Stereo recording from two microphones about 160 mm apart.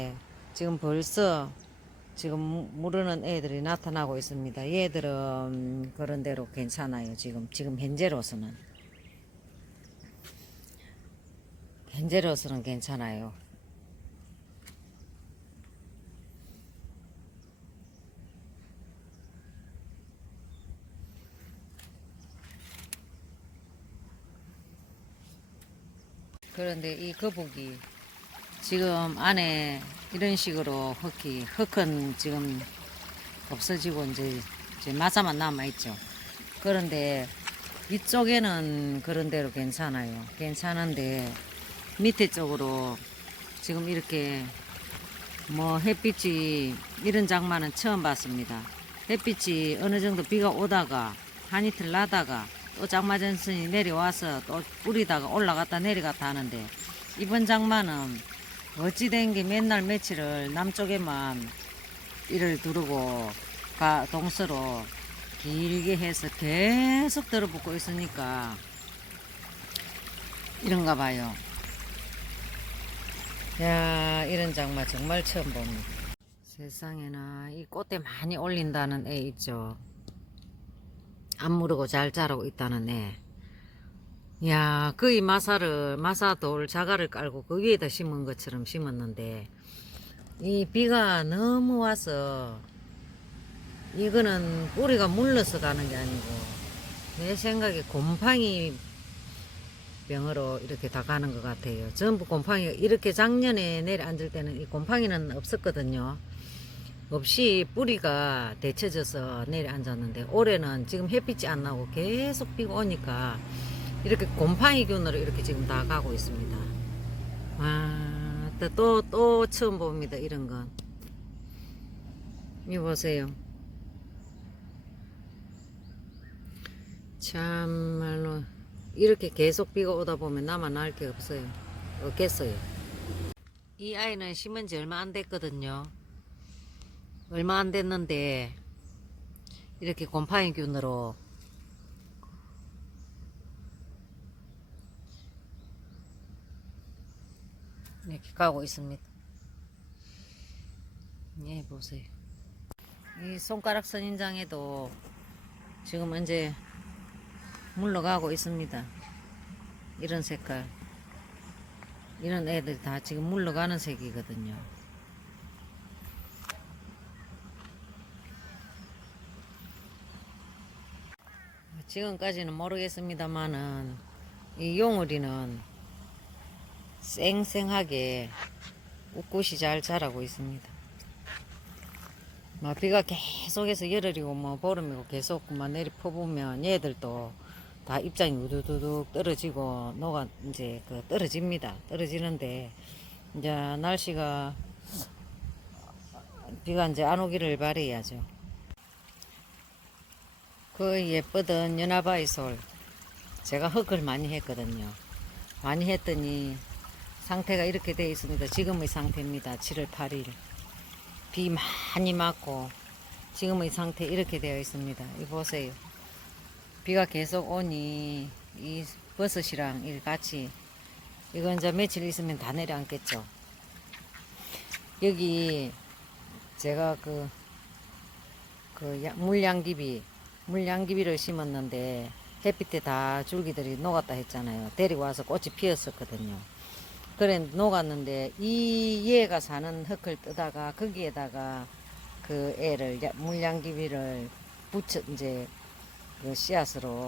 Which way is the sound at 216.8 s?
5° left (ahead or behind).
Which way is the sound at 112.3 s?
5° left (ahead or behind).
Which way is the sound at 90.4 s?
10° left (ahead or behind).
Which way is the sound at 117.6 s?
5° left (ahead or behind).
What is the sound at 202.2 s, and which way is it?
Speech, 5° left (ahead or behind).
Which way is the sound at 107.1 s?
5° left (ahead or behind).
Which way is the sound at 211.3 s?
Centre (ahead or behind).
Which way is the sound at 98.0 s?
20° left (ahead or behind).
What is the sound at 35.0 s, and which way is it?
Speech, centre (ahead or behind).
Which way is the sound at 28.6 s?
Centre (ahead or behind).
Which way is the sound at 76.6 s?
10° left (ahead or behind).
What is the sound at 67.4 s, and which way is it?
Speech, centre (ahead or behind).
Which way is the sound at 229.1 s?
Centre (ahead or behind).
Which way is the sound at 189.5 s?
15° left (ahead or behind).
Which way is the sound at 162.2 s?
Centre (ahead or behind).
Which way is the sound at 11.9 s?
10° right (ahead or behind).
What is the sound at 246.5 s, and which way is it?
Speech, 5° left (ahead or behind).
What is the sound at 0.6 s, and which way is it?
Speech, centre (ahead or behind).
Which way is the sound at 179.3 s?
Centre (ahead or behind).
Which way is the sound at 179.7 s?
Centre (ahead or behind).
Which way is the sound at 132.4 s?
10° left (ahead or behind).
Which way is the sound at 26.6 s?
5° left (ahead or behind).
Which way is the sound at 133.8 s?
5° left (ahead or behind).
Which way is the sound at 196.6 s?
5° right (ahead or behind).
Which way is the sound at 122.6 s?
Centre (ahead or behind).